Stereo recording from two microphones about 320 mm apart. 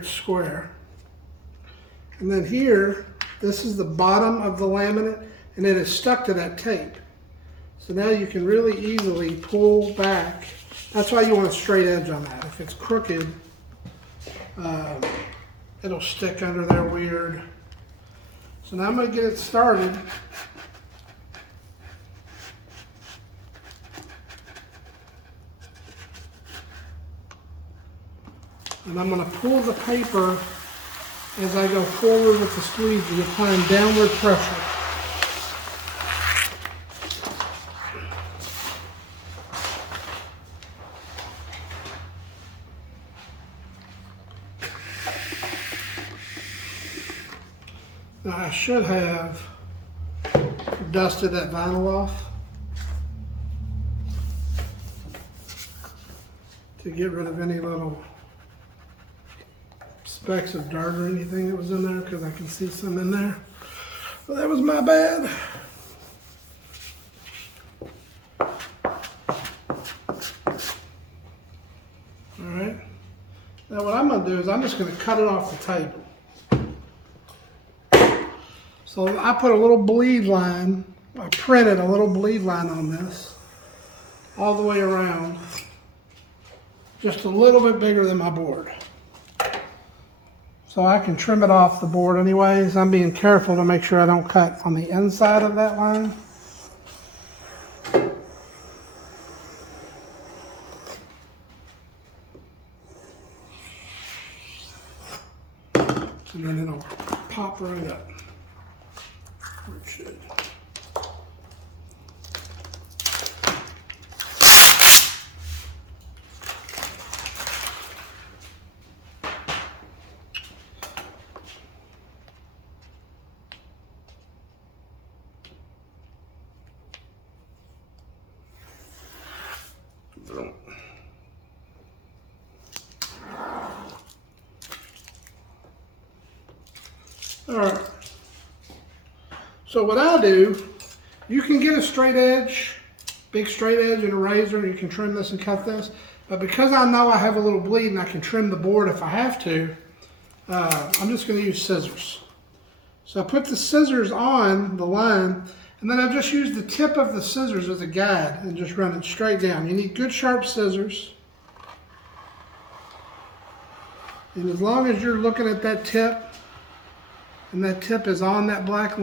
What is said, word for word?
square. And then here, this is the bottom of the laminate, and it is stuck to that tape. So now you can really easily pull back. That's why you want a straight edge on that. If it's crooked, um, it'll stick under there weird. So now I'm going to get it started. And I'm going to pull the paper as I go forward with the squeegee, applying downward pressure. Now I should have dusted that vinyl off to get rid of any little specks of dirt or anything that was in there, because I can see some in there. Well, that was my bad. Alright. Now what I'm going to do is I'm just going to cut it off the table. So I put a little bleed line, I printed a little bleed line on this all the way around, just a little bit bigger than my board. So I can trim it off the board anyways. I'm being careful to make sure I don't cut on the inside of that line. And then it'll pop right up. Where it should. All right. So what I do, you can get a straight edge, big straight edge and a razor, and you can trim this and cut this. But because I know I have a little bleed and I can trim the board if I have to, uh, I'm just going to use scissors. So I put the scissors on the line, and then I just use the tip of the scissors as a guide and just run it straight down. You need good sharp scissors. And as long as you're looking at that tip, and that tip is on that black line,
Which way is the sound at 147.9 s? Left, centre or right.
Centre.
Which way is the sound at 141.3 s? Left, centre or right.
Centre.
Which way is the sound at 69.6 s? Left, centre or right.
Centre.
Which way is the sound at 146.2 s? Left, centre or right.
Centre.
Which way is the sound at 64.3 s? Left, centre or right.
Centre.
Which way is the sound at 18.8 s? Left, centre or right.
Centre.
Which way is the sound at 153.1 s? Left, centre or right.
Centre.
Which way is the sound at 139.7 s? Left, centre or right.
Centre.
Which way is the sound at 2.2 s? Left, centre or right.
Centre.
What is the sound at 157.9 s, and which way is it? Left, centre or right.
Speech, centre.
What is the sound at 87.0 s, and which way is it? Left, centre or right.
A man's voice, centre.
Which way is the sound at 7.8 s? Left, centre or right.
Centre.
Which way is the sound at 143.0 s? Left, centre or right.
Centre.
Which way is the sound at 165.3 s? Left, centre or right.
Centre.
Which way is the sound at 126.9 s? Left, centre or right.
Centre.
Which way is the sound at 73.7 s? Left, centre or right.
Centre.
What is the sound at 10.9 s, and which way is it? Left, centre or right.
Speech, centre.